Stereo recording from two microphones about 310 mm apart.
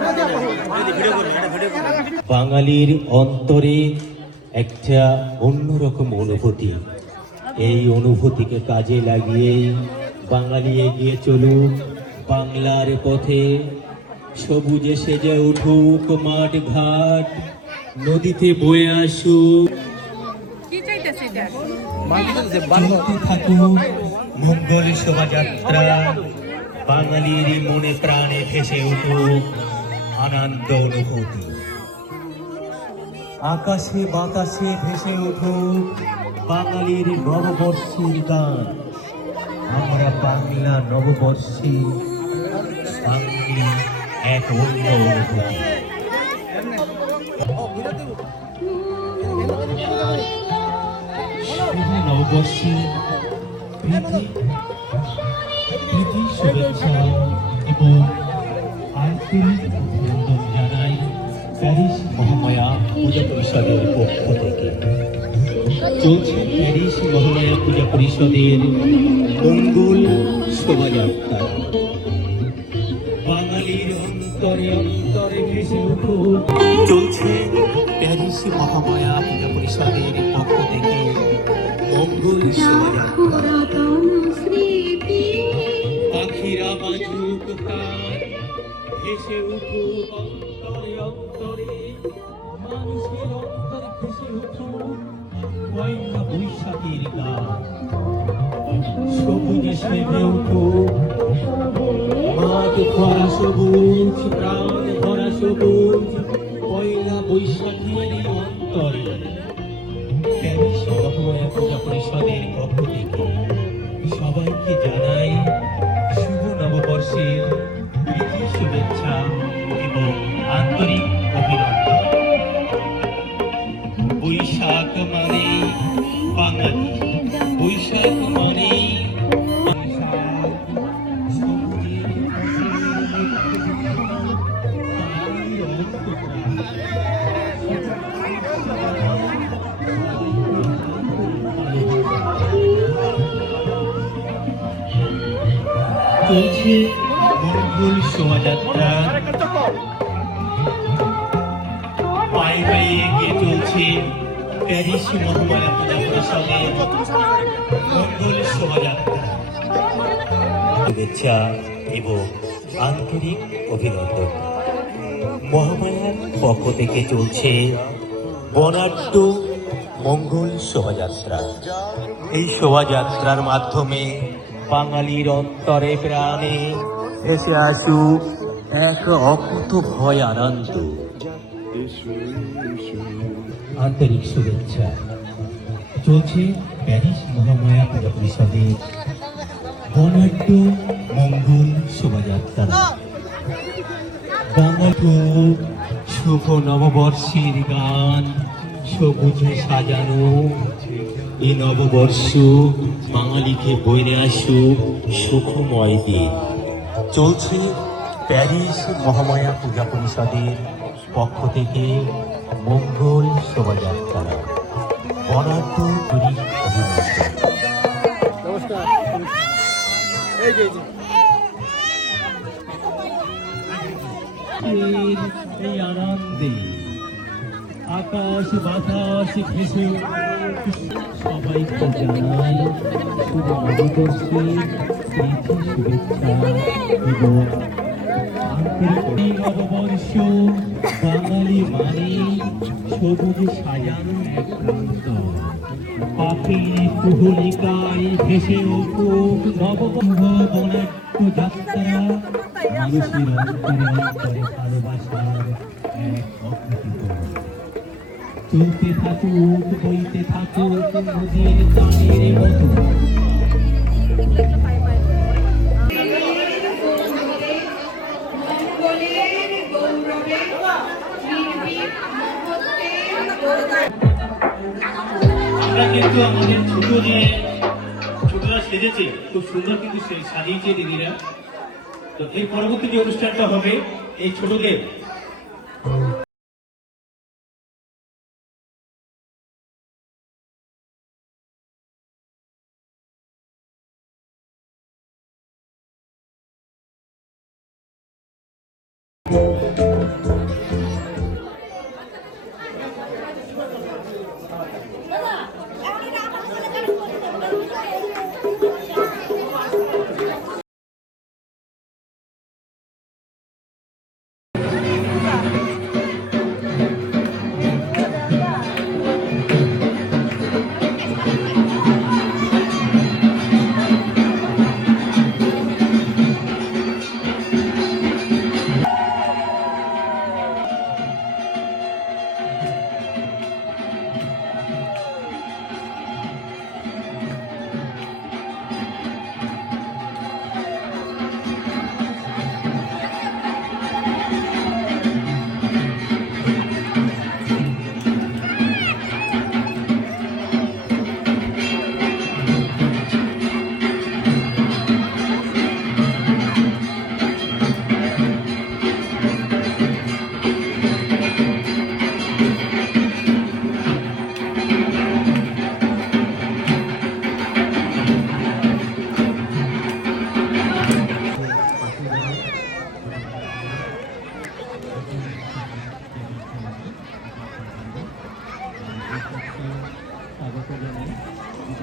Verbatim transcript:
বাঙালির অন্তরে একটা অন্যরকম অনুভূতি, এই অনুভূতিকে কাজে লাগিয়ে বাঙালি এগিয়ে চলুক বাংলার পথে। সবুজে সেজে উঠুক মাঠ ঘাট, নদীতে বয়ে আসুক, থাকুক মঙ্গল শোভাযাত্রা। বাঙালির মনে প্রাণে ভেসে উঠুক আনন্দ অনুভূতি। আকাশে বাতাসে ভেসে উঠুক বাঙালির নববর্ষের গান। আমরা বাংলা নববর্ষে বাঙালি এক অন্য অনুভূতি। শুভ নববর্ষে প্রীতি প্রীতি শুভেচ্ছা এবং আন্তরিক অভিনন্দন জানাই প্যারিস মহামায়া পূজা পরিষদের পক্ষ থেকে। চলছে প্যারিস মহামায়া পূজা পরিষদের মঙ্গল শোভাযাত্রা। বাঙালির অন্তরে অন্তরে ভেসে উঠুক। চলছে প্যারিস মহামায়া পূজা পরিষদের পক্ষ থেকে মঙ্গল শোভাযাত্রা। পাখিরা বাজুক গান, ভেসে উঠুক অন্তরে অন্তরে মানুষের অন্তরে ভেসে উঠুক পয়লা বৈশাখের গান। সবুজে সেজে উঠুক মাঠ ভরা সবুজ, প্রাণ ভরা সবুজ পয়লা বৈশাখের অন্তরে। প্যারিস মহামায়া পূজা পরিষদের পক্ষ থেকে সবাইকে জানাই শুভ নববর্ষের প্রীতি শুভেচ্ছা এবং আন্তরিক অভিনন্দন। বৈশাখ মানে বাঙালি, বৈশাখ মানে চলছে মঙ্গল শোভাযাত্রা। পায়ে পায়ে এগিয়ে চলছে প্যারিস মহামায়া পূজা পরিষদের মঙ্গল শোভাযাত্রা। শুভেচ্ছা এবং আন্তরিক অভিনন্দন। মহামায়ার পক্ষ থেকে চলছে বর্ণাঢ্য মঙ্গল শোভাযাত্রা। এই শোভাযাত্রার মাধ্যমে বাঙালির অন্তরে প্রাণে ভেসে আসুক এক অকুত ভয় আনন্দ। আন্তরিক শুভেচ্ছা। চলছে প্যারিস মহামায়া পূজা পরিষদের বর্ণাঢ্য মঙ্গল শোভাযাত্রা। বাঙালি শুভ নববর্ষের গান সবুজে সাজানো এই নববর্ষ বাঙালিকে বইনে আসুক সুখময় দিন। চলছে প্যারিস মহামায়া পূজা পরিষদের পক্ষ থেকে মঙ্গল শোভাযাত্রা। বরাদ্দ তৈরি অভিনন্দন। এই আনন্দে আকাশ বাতাস ভেসে সবাইকে জানাই শুভ নববর্ষের প্রীতি শুভেচ্ছা এবং আন্তরিক নববর্ষ বাঙালি মানে সবুজ সাজানো এক প্রান্ত। পাখির কুহলিকায় ভেসে উঠুক নববর্ষ বনাট্য যাত্রা মানুষের অন্তরে অন্তরে ভালোবাসার এক অপ্রতিকরণ। চলতে থাকুক বইতে থাকুক নদীর গানের মতো। আমরা কিন্তু আমাদের ছোট যে ছোটরা সেজেছে খুব সুন্দর কিন্তু সাজিয়েছে দিদিরা। তো এই পরবর্তী যে অনুষ্ঠানটা হবে এই ছোটদের স্বাগত জানাই।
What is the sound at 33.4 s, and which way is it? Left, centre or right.
A man's voice, centre.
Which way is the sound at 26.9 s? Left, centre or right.
Left.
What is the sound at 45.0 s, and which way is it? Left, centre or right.
Mantra, left.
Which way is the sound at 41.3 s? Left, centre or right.
Left.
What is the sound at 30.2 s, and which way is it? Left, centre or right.
Mantra, left.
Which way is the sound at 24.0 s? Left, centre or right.
Left.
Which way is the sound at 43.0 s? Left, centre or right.
Left.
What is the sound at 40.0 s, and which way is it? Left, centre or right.
Mantra, left.